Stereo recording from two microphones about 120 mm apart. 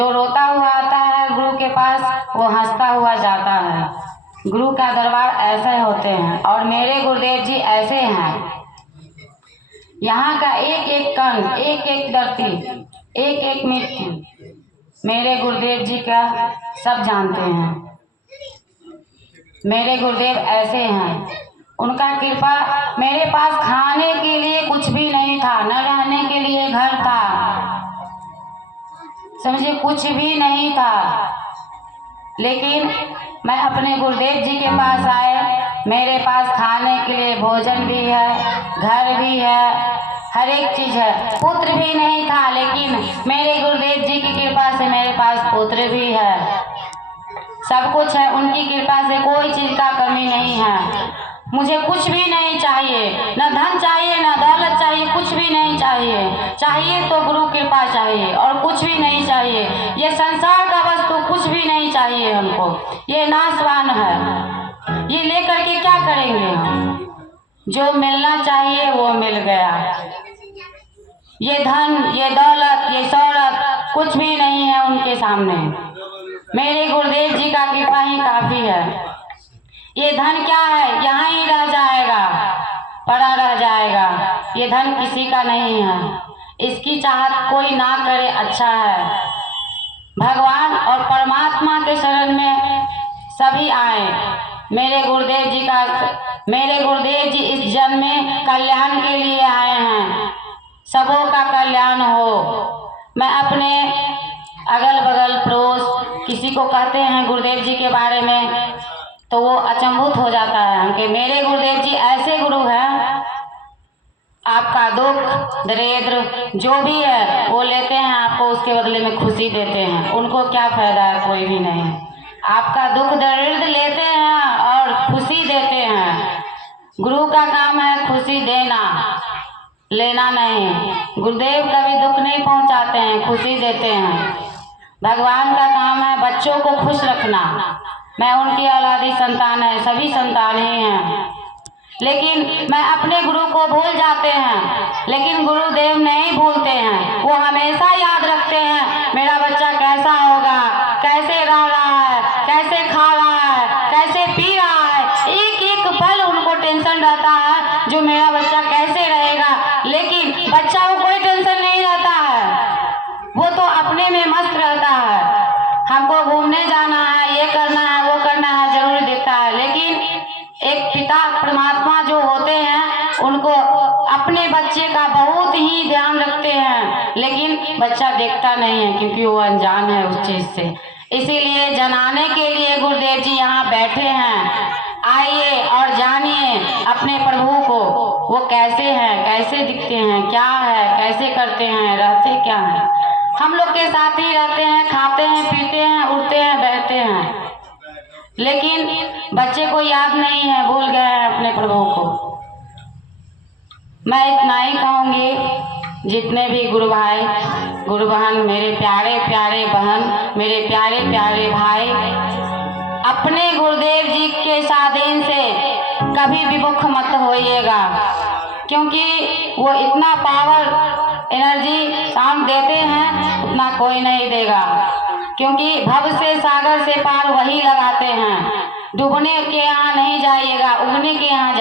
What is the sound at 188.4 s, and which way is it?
A woman's voice, 50° left (ahead or behind).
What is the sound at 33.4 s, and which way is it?
Speech, 25° left (ahead or behind).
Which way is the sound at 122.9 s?
50° left (ahead or behind).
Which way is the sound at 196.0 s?
55° left (ahead or behind).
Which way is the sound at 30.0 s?
25° left (ahead or behind).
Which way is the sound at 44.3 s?
30° left (ahead or behind).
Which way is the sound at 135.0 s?
50° left (ahead or behind).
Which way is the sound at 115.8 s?
50° left (ahead or behind).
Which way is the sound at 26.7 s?
25° left (ahead or behind).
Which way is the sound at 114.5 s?
50° left (ahead or behind).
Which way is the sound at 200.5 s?
50° left (ahead or behind).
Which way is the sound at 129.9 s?
50° left (ahead or behind).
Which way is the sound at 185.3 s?
55° left (ahead or behind).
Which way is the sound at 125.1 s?
55° left (ahead or behind).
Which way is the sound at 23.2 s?
25° left (ahead or behind).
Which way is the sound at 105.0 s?
45° left (ahead or behind).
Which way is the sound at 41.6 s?
25° left (ahead or behind).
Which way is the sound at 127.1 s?
50° left (ahead or behind).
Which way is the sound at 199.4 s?
55° left (ahead or behind).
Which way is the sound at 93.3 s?
45° left (ahead or behind).